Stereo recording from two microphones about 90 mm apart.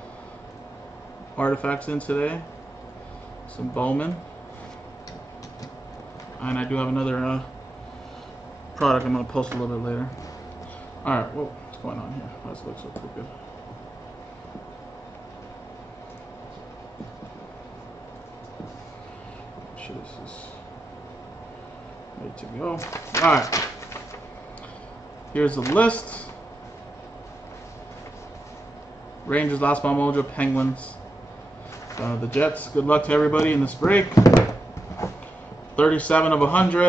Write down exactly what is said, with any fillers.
artifacts in today. Some Bowman. And I do have another uh, product I'm going to post a little bit later. Alright, whoa, what's going on here? Why does it look so crooked? Make sure this is ready to go. Alright. Here's the list. Rangers, Last Ball Mojo, Penguins, uh, the Jets. Good luck to everybody in this break. thirty-seven of one hundred.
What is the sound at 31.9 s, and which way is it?
Speech, 30° left (ahead or behind).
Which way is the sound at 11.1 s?
15° left (ahead or behind).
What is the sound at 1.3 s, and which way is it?
Speech, 15° left (ahead or behind).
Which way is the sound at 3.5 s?
15° left (ahead or behind).